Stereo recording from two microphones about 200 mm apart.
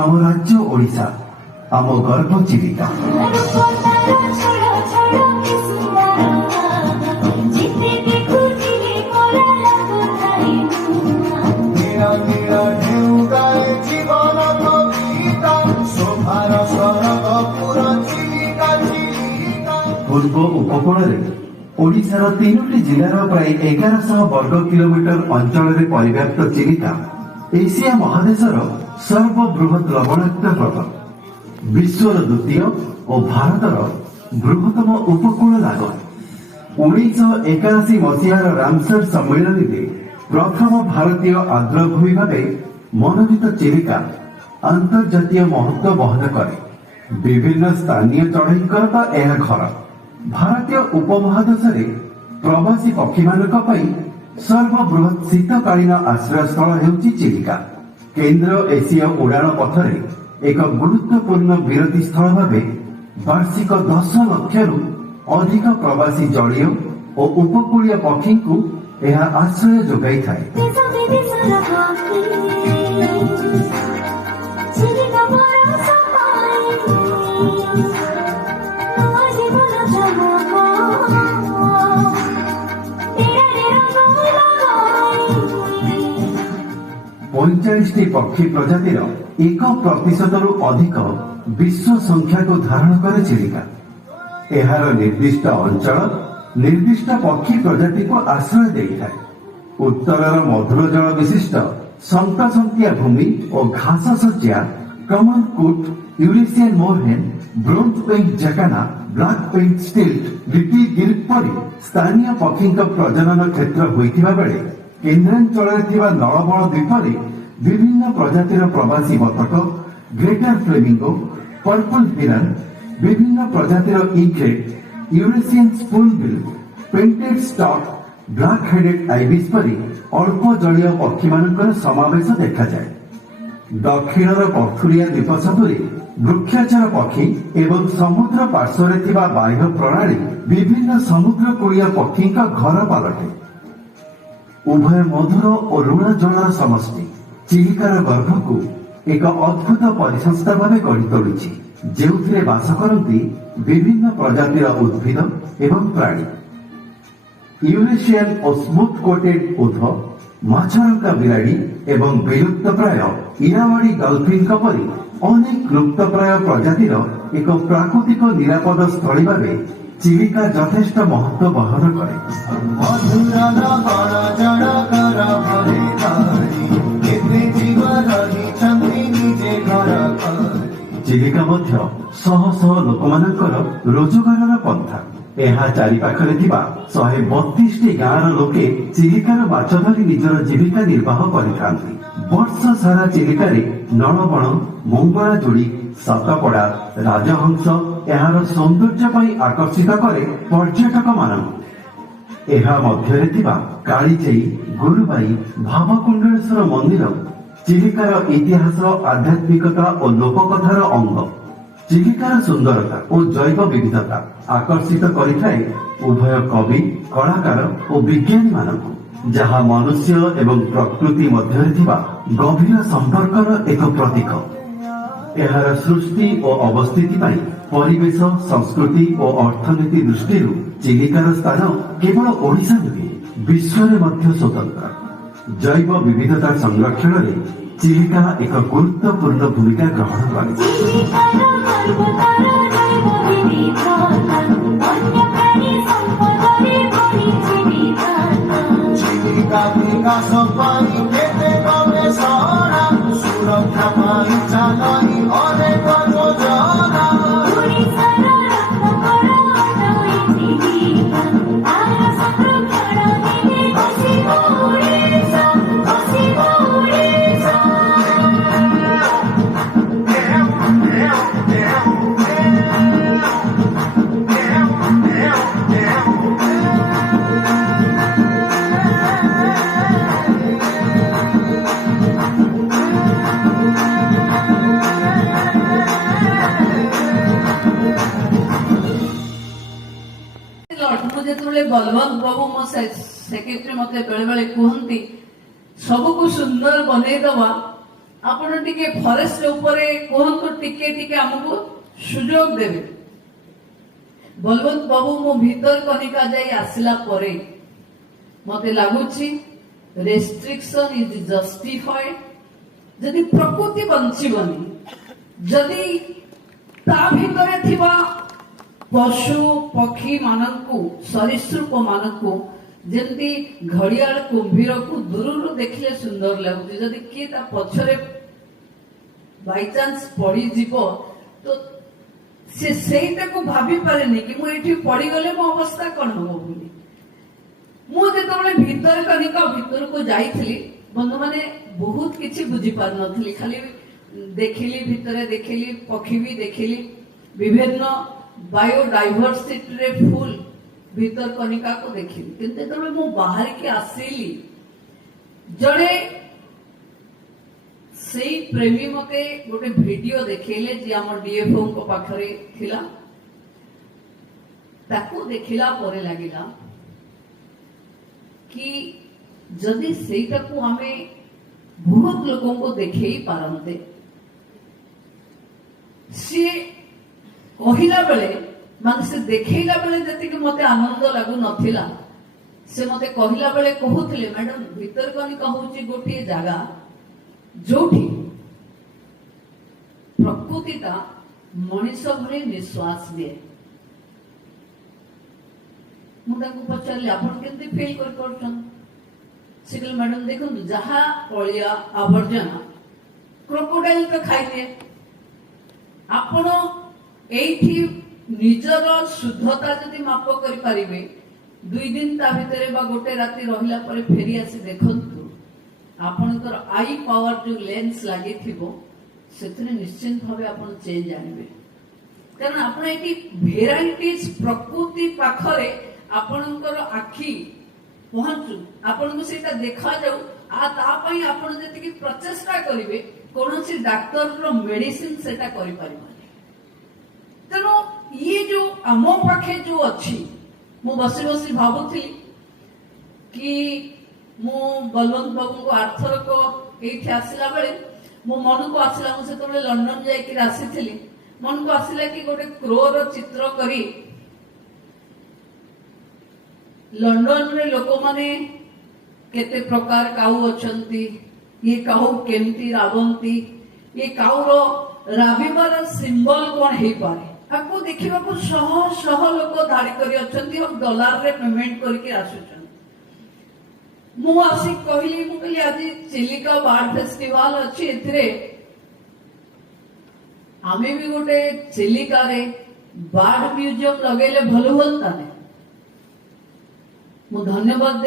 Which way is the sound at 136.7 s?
15° right (ahead or behind).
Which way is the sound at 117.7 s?
15° right (ahead or behind).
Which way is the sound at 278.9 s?
15° right (ahead or behind).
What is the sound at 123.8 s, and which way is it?
A man's voice, 15° right (ahead or behind).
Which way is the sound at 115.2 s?
15° right (ahead or behind).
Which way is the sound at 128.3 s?
15° right (ahead or behind).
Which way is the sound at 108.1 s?
55° right (ahead or behind).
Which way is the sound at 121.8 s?
15° right (ahead or behind).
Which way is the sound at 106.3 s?
15° right (ahead or behind).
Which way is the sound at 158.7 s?
15° right (ahead or behind).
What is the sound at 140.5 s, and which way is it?
A man's voice, 15° right (ahead or behind).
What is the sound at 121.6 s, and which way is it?
A man's voice, 30° right (ahead or behind).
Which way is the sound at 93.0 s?
15° right (ahead or behind).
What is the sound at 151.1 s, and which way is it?
A man's voice, 15° right (ahead or behind).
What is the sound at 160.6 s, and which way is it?
A man's voice, 15° right (ahead or behind).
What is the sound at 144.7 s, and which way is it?
A man's voice, 15° right (ahead or behind).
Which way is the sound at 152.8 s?
15° right (ahead or behind).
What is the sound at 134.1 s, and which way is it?
A man's voice, 15° right (ahead or behind).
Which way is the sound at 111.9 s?
15° right (ahead or behind).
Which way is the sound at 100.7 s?
15° right (ahead or behind).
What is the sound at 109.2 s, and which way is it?
A man's voice, 15° right (ahead or behind).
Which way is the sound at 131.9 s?
15° right (ahead or behind).